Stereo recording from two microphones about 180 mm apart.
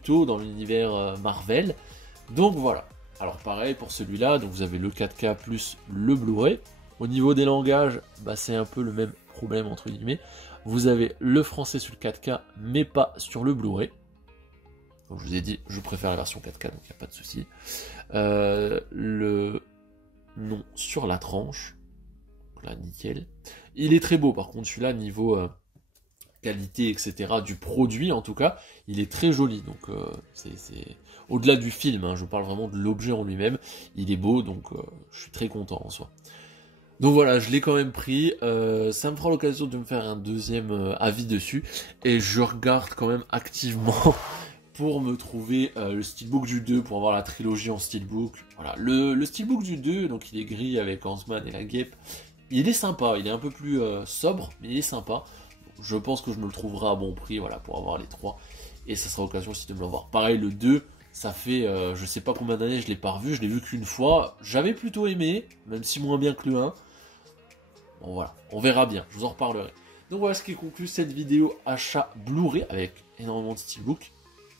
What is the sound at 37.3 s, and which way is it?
Speech, 50° right (ahead or behind).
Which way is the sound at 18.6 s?
55° right (ahead or behind).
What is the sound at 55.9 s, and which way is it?
Speech, 40° right (ahead or behind).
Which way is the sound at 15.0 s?
45° right (ahead or behind).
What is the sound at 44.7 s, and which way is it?
Speech, 40° right (ahead or behind).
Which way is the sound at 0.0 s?
40° right (ahead or behind).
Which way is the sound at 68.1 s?
40° right (ahead or behind).